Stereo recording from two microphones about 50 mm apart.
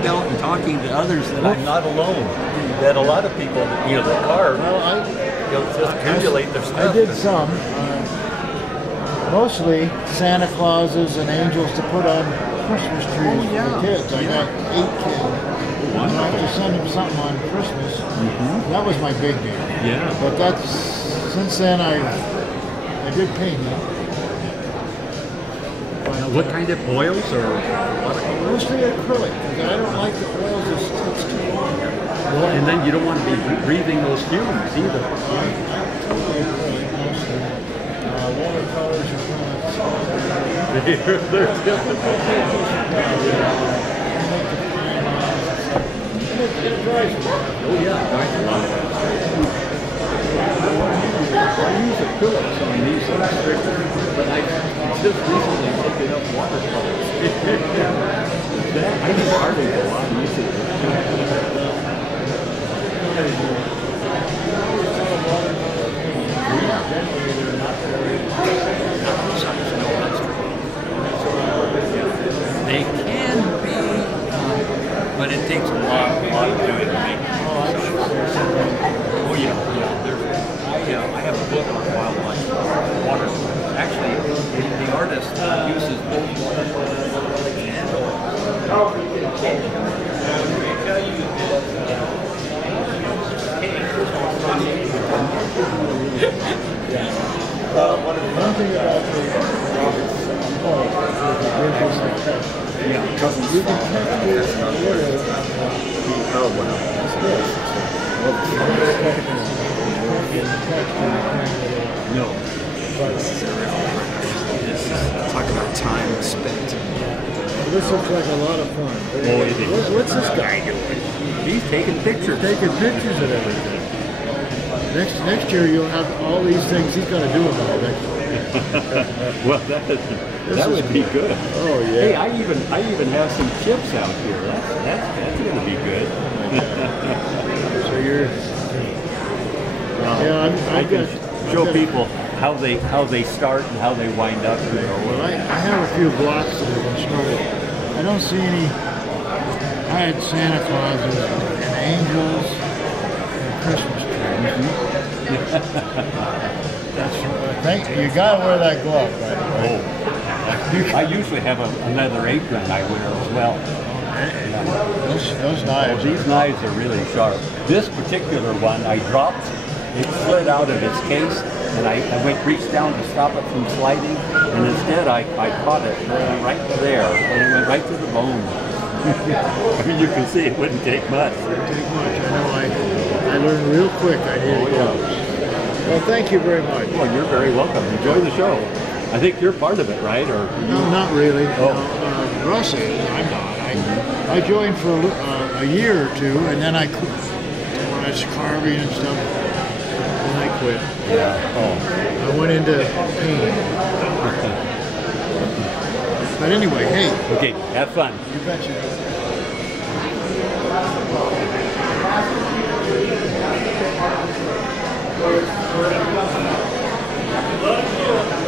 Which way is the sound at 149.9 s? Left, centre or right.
Right.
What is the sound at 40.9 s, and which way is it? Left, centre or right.
A man's voice, left.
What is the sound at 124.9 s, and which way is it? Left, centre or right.
Speech, right.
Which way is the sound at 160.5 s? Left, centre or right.
Right.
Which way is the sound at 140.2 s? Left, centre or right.
Right.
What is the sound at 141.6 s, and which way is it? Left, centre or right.
Speech, right.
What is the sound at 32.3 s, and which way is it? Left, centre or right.
A man's voice, left.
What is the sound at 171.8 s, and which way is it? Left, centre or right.
Speech, right.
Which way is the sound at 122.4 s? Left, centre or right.
Right.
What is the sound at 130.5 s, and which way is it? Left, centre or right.
Speech, right.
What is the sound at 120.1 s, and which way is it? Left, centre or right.
Speech, right.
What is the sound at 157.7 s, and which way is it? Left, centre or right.
Speech, right.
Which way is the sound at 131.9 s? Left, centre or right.
Right.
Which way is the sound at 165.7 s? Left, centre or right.
Centre.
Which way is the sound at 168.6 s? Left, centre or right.
Right.